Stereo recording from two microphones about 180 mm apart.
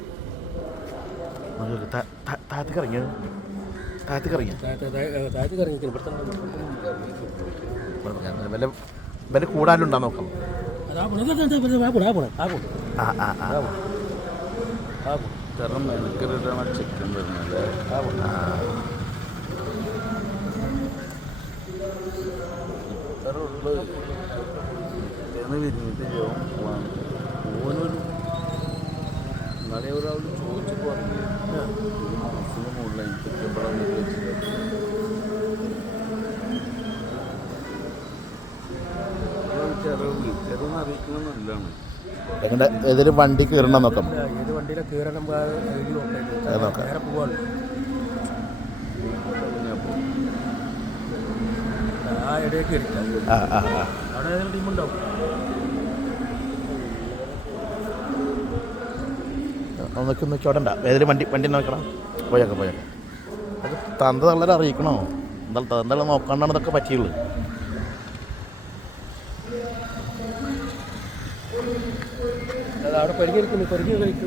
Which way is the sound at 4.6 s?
55° right (ahead or behind).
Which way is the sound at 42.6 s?
25° right (ahead or behind).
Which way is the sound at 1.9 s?
5° right (ahead or behind).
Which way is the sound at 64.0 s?
20° right (ahead or behind).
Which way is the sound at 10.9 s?
90° right.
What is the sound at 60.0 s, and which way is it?
A man's voice, 30° right (ahead or behind).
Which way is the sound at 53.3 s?
30° right (ahead or behind).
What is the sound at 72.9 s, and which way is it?
Speech, 20° right (ahead or behind).